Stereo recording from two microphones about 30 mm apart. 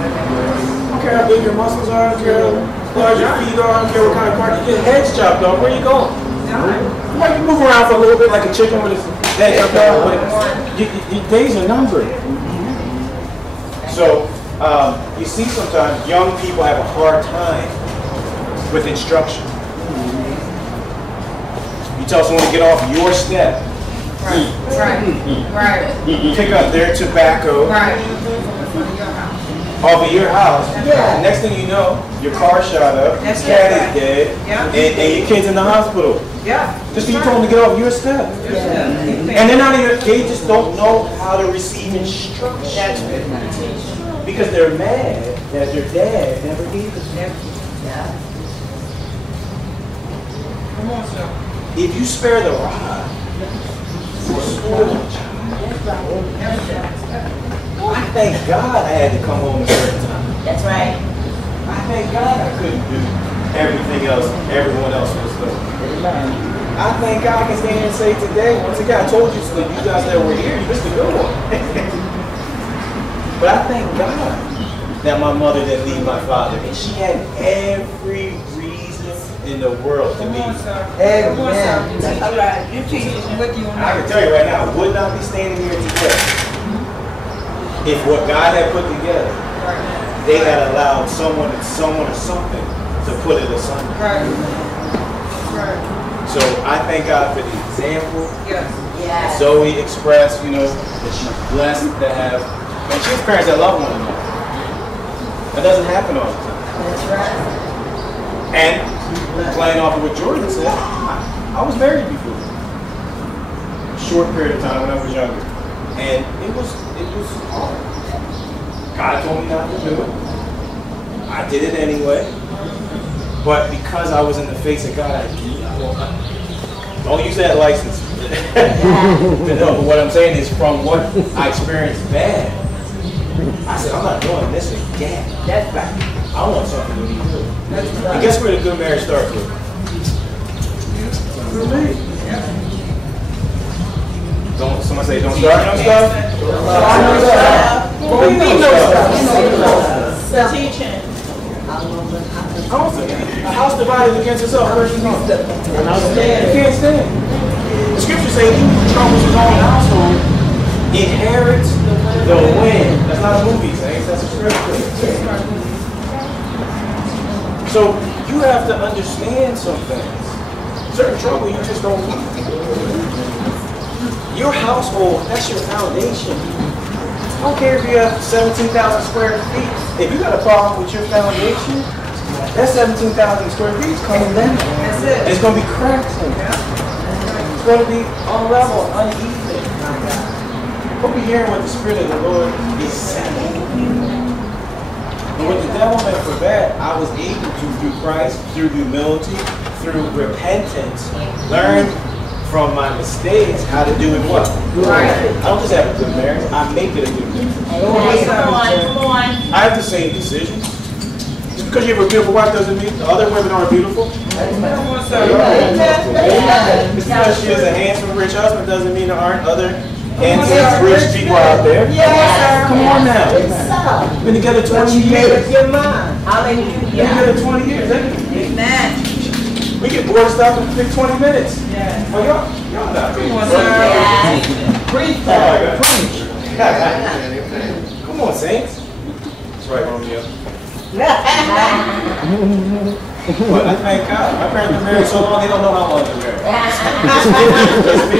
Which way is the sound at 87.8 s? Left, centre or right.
Centre.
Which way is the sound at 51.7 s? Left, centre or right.
Centre.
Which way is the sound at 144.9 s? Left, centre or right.
Centre.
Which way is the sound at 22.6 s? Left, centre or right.
Centre.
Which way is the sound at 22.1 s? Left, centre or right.
Centre.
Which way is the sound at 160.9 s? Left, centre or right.
Centre.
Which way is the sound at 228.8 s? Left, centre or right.
Centre.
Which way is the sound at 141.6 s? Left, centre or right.
Centre.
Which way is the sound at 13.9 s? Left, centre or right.
Centre.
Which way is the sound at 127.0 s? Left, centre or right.
Centre.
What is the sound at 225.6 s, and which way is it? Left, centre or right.
A woman's voice, centre.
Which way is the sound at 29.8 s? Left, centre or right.
Centre.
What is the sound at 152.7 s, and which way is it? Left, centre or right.
A man's voice, centre.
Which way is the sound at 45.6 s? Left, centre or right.
Centre.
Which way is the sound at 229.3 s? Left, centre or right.
Centre.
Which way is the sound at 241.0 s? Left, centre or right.
Centre.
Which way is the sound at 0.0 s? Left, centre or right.
Centre.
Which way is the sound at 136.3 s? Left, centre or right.
Centre.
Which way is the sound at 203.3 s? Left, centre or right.
Centre.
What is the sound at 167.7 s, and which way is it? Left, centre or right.
Speech, centre.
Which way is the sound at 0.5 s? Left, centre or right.
Centre.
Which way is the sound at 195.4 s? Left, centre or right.
Centre.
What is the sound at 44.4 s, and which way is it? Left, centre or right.
A man's voice, centre.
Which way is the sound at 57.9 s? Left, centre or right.
Centre.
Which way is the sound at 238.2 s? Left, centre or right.
Centre.